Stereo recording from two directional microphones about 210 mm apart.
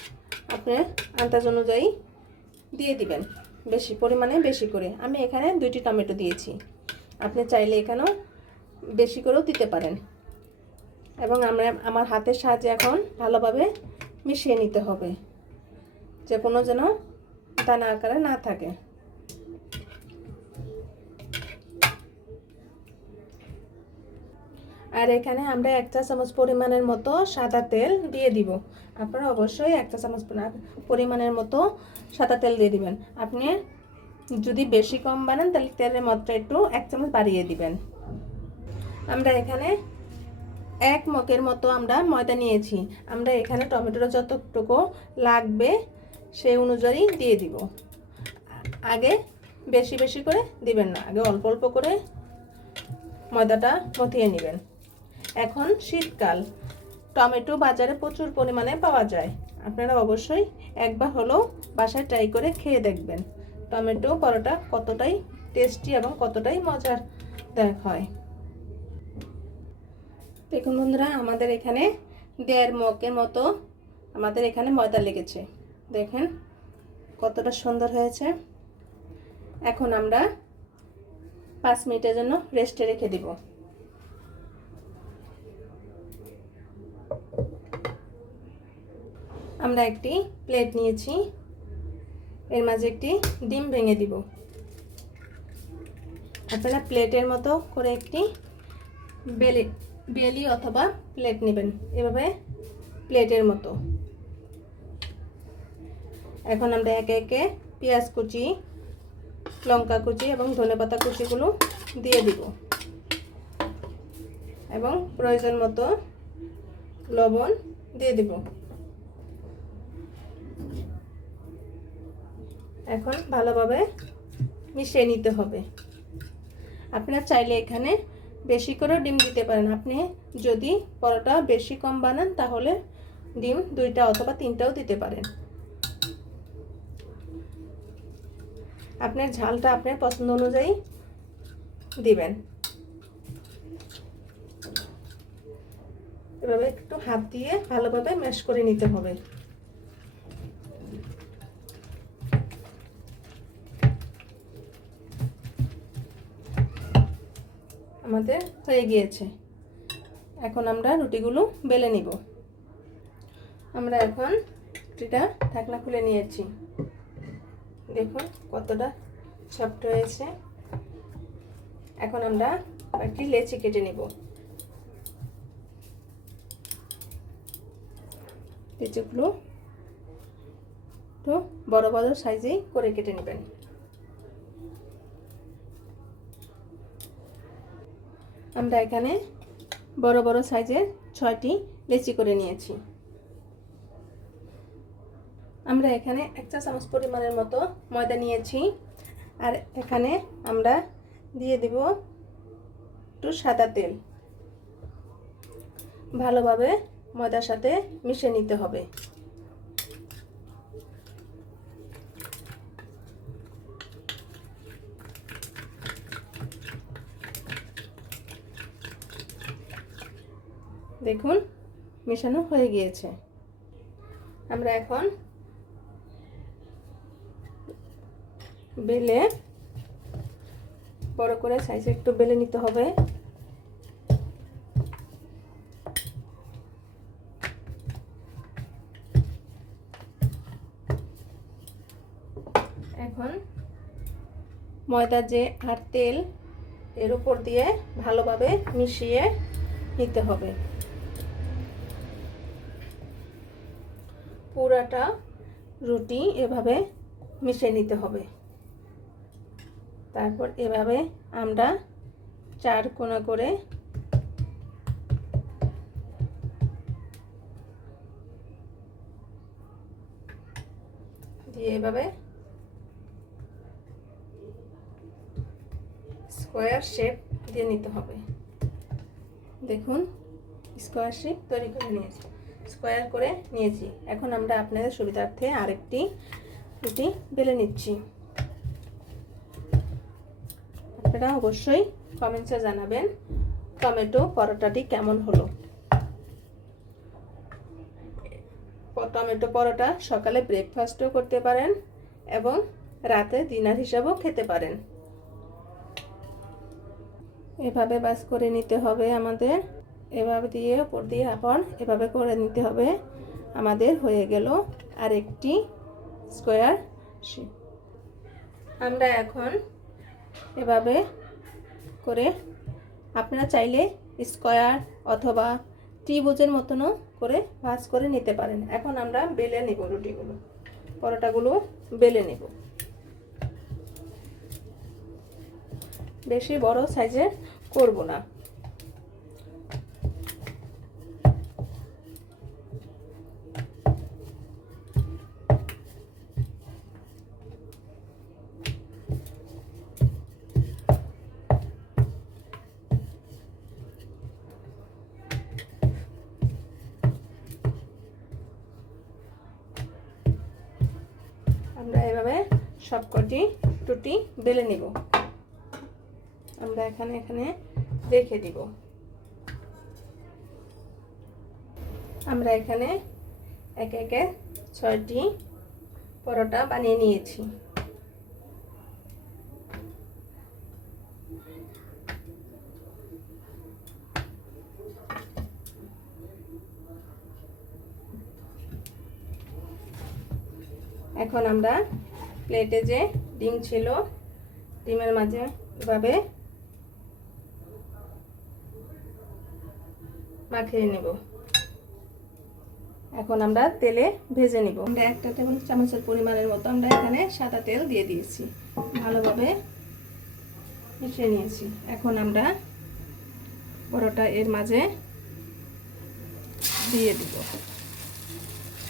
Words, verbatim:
আপনার আন্দাজ অনুযায়ী দিয়ে দিবেন, বেশি পরিমাণে বেশি করে। আমি এখানে দুইটি টমেটো দিয়েছি, আপনি চাইলে এখানেও বেশি করেও দিতে পারেন। এবং আমরা আমার হাতের সাহায্যে এখন ভালোভাবে মিশিয়ে নিতে হবে, যে কোনো যেন দানা আকারে না থাকে। আর এখানে আমরা এক চা চামচ পরিমাণের মতো সাদা তেল দিয়ে দিব। আপনারা অবশ্যই এক চা চামচ পরিমাণের মতো সাদা তেল দিয়ে দিবেন। আপনি যদি বেশি কম বানান তাহলে তেলের মাত্রা একটু এক চামচ বাড়িয়ে দিবেন। আমরা এখানে এক মগের মতো আমরা ময়দা নিয়েছি। আমরা এখানে টমেটোটা যতটুকু লাগবে সেই অনুযায়ী দিয়ে দিব। আগে বেশি বেশি করে দিবেন না, আগে অল্প অল্প করে ময়দাটা মথিয়ে নেবেন। এখন শীতকাল, টমেটো বাজারে প্রচুর পরিমাণে পাওয়া যায়। আপনারা অবশ্যই একবার হলেও বাসায় ট্রাই করে খেয়ে দেখবেন টমেটো পরোটা কতটাই টেস্টি এবং কতটাই মজার দেখ হয়। দেখুন বন্ধুরা, আমাদের এখানে দেড় মগের মতো আমাদের এখানে ময়দা লেগেছে। দেখেন কতটা সুন্দর হয়েছে। এখন আমরা পাঁচ মিনিটের জন্য রেস্টে রেখে দিব। আমরা একটি প্লেট নিয়েছি, এর মাঝে একটি ডিম ভেঙে দিব। আপনারা প্লেটের মতো করে একটি বেলি বেলি অথবা প্লেট নেবেন, এভাবে প্লেটের মতো। এখন আমরা একে একে পেঁয়াজ কুচি, লঙ্কা কুচি এবং ধনেপাতা কুচিগুলো দিয়ে দিব এবং প্রয়োজন মতো লবণ দিয়ে দিব। এখন ভালোভাবে মিশিয়ে নিতে হবে। আপনারা চাইলে এখানে বেশি করে ডিম দিতে পারেন। আপনি যদি পরোটা বেশি কম বানান তাহলে ডিম দুইটা অথবা তিনটাও দিতে পারেন। আপনার ঝালটা আপনার পছন্দ অনুযায়ী দিবেন। এভাবে একটু হাত দিয়ে ভালোভাবে ম্যাশ করে নিতে হবে। আমাদের হয়ে গিয়েছে। এখন আমরা রুটিগুলো বেলে নিব। আমরা এখন রুটিটা ঢাকনা খুলে নিয়েছি। দেখুন কতটা সফট হয়েছে। এখন আমরা একটি লেচি কেটে নেব। লেচিগুলো তো বড় বড় সাইজেই করে কেটে নেবেন। আমরা এখানে বড় বড় সাইজের ছয়টি লেচি করে নিয়েছি। আমরা এখানে এক চা চামচ পরিমাণের মতো ময়দা নিয়েছি। আর এখানে আমরা দিয়ে দেব একটু সাদা তেল। ভালোভাবে ময়দার সাথে মিশিয়ে নিতে হবে। দেখুন মেশানো হয়ে গিয়েছে। আমরা এখন বেলে বড় করে সাইজে একটু বেলে নিতে হবে। এখন ময়দা যে আর তেল এর উপর দিয়ে ভালোভাবে মিশিয়ে নিতে হবে। পুরাটা রুটি এভাবে মিশিয়ে নিতে হবে। তারপর এভাবে আমরা চার কোণা করে দিয়ে এভাবে স্কোয়ার শেপ দিয়ে নিতে হবে। দেখুন স্কোয়ার শেপ তৈরি করে নিয়েছি, স্কোয়ার করে নিয়েছি। এখন আমরা আপনাদের সুবিধার্থে আরেকটি রুটি বেলে নিচ্ছি। আপনারা অবশ্যই কমেন্টসে জানাবেন টমেটো পরোটাটি কেমন হলো। টমেটো পরোটা সকালে ব্রেকফাস্টও করতে পারেন এবং রাতে ডিনার হিসাবেও খেতে পারেন। এভাবে বাস করে নিতে হবে আমাদের, এভাবে দিয়ে উপর দিয়ে আপন এভাবে করে নিতে হবে। আমাদের হয়ে গেল আরেকটি স্কোয়ার শেপ। আমরা এখন এভাবে করে আপনারা চাইলে স্কোয়ার অথবা ত্রিভুজের মতনও করে ভাঁজ করে নিতে পারেন। এখন আমরা বেলে নেব রুটিগুলো, পরোটাগুলো বেলে নেব। বেশি বড় সাইজের করব না। আমরা এভাবে সবকটি রুটি বেলে নিব। আমরা এখানে এখানে রেখে দিব। আমরা এখানে একে একে ছয়টি পরোটা বানিয়ে নিয়েছি। এখন আমরা প্লেটে যে ডিম ছিল ডিমের মাঝে এভাবে মাখিয়ে নেব। এখন আমরা তেলে ভেজে নিব। আমরা একটা টেবিল চামচের পরিমাণের মতো আমরা এখানে সাদা তেল দিয়ে দিয়েছি, ভালোভাবে মিশিয়ে নিয়েছি। এখন আমরা পরোটা এর মাঝে দিয়ে দিব।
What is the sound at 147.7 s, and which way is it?
A woman's voice, 40° left (ahead or behind).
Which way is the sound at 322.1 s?
30° left (ahead or behind).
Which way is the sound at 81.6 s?
35° right (ahead or behind).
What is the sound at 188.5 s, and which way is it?
A woman's voice, 35° left (ahead or behind).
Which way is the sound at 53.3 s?
30° left (ahead or behind).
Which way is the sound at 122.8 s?
35° left (ahead or behind).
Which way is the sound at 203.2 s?
30° left (ahead or behind).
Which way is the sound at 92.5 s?
35° left (ahead or behind).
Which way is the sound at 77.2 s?
35° right (ahead or behind).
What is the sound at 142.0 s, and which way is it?
A woman's voice, 30° left (ahead or behind).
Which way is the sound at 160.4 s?
35° left (ahead or behind).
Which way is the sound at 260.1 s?
30° left (ahead or behind).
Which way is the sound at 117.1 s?
40° left (ahead or behind).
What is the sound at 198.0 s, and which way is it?
A woman's voice, 35° left (ahead or behind).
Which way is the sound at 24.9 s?
35° left (ahead or behind).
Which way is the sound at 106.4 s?
35° left (ahead or behind).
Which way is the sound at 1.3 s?
35° right (ahead or behind).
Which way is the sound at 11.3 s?
35° right (ahead or behind).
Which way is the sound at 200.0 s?
30° left (ahead or behind).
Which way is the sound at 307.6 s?
35° left (ahead or behind).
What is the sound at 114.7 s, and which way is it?
A woman's voice, 35° left (ahead or behind).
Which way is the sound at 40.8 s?
30° left (ahead or behind).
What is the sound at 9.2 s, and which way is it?
A woman's voice, 35° right (ahead or behind).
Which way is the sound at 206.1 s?
30° left (ahead or behind).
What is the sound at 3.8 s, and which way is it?
A woman's voice, 40° right (ahead or behind).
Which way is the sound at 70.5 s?
35° right (ahead or behind).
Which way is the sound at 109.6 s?
30° left (ahead or behind).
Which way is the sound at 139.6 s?
30° left (ahead or behind).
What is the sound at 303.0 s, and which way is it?
A woman's voice, 30° left (ahead or behind).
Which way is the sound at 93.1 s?
35° left (ahead or behind).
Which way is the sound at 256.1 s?
30° left (ahead or behind).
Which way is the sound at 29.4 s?
35° left (ahead or behind).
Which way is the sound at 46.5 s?
30° left (ahead or behind).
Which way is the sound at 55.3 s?
30° left (ahead or behind).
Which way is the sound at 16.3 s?
30° right (ahead or behind).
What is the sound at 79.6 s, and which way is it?
A woman's voice, 40° right (ahead or behind).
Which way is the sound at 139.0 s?
35° left (ahead or behind).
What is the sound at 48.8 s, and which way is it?
A woman's voice, 35° left (ahead or behind).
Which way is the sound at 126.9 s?
35° left (ahead or behind).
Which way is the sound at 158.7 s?
35° left (ahead or behind).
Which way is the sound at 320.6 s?
30° left (ahead or behind).